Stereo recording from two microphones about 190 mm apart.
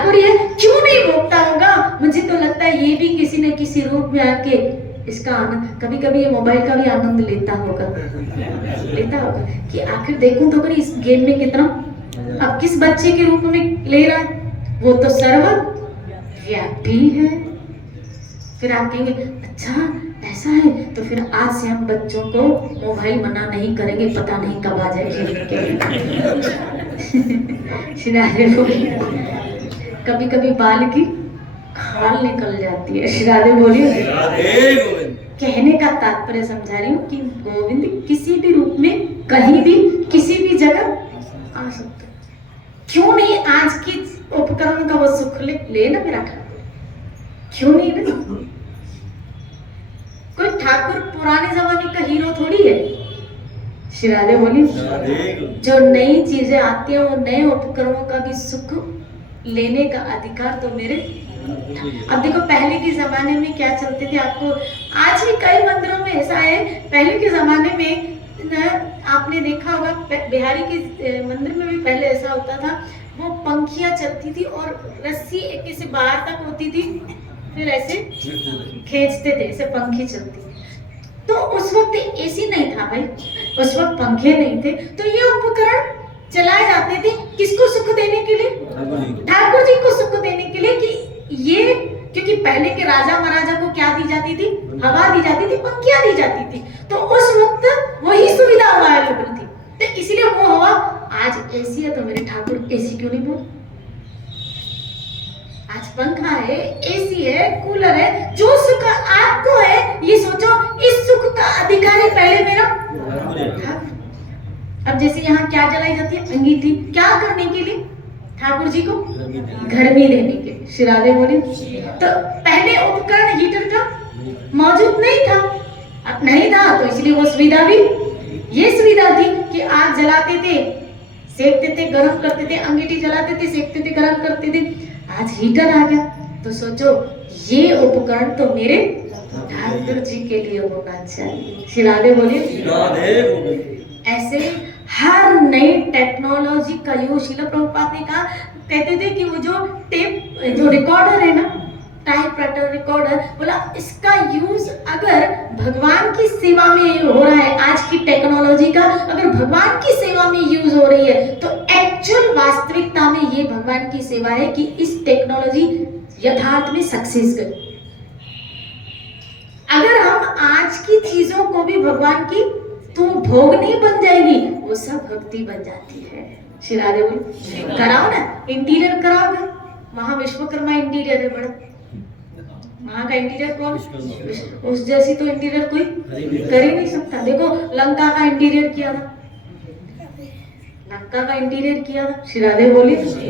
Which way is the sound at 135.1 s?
55° right (ahead or behind).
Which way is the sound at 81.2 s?
55° right (ahead or behind).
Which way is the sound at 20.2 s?
55° right (ahead or behind).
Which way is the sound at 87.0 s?
55° right (ahead or behind).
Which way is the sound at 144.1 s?
55° right (ahead or behind).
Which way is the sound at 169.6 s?
60° right (ahead or behind).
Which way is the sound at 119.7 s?
55° right (ahead or behind).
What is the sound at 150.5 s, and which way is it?
A woman's voice, 60° right (ahead or behind).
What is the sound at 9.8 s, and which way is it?
A woman's voice, 55° right (ahead or behind).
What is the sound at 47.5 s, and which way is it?
A woman's voice, 55° right (ahead or behind).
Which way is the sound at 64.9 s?
55° right (ahead or behind).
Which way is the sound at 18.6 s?
55° right (ahead or behind).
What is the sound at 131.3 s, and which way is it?
A woman's voice, 60° right (ahead or behind).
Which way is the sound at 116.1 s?
55° right (ahead or behind).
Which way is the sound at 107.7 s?
55° right (ahead or behind).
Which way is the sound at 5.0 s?
55° right (ahead or behind).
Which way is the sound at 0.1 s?
55° right (ahead or behind).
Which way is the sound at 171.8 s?
55° right (ahead or behind).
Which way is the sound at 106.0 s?
55° right (ahead or behind).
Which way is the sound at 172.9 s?
55° right (ahead or behind).